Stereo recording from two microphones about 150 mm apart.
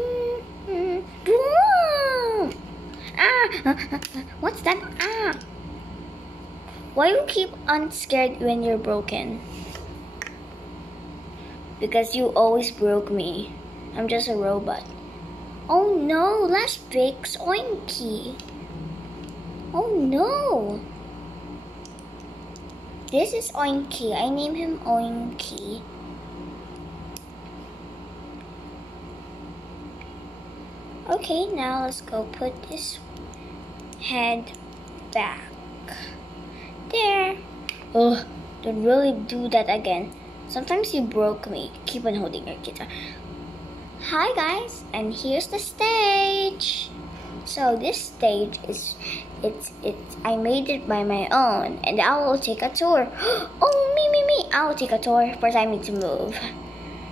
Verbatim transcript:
Ah, what's that? Ah. Why you keep unscared when you're broken? Because you always broke me. I'm just a robot. Oh no, let's fix Oinky. Oh no. This is Oinky. I name him Oinky. Okay, now let's go put this head back. There. Ugh, don't really do that again. Sometimes you broke me. Keep on holding your guitar. Hi guys, and here's the stage. So this stage is, it's, it's, I made it by my own, and I will take a tour. Oh, me, me, me, I will take a tour, first I need to move.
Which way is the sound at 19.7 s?
Centre (ahead or behind).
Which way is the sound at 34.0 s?
5° left (ahead or behind).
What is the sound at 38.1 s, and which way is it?
A woman's voice, centre (ahead or behind).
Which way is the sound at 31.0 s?
5° right (ahead or behind).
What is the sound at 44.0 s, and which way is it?
A woman's voice, 5° left (ahead or behind).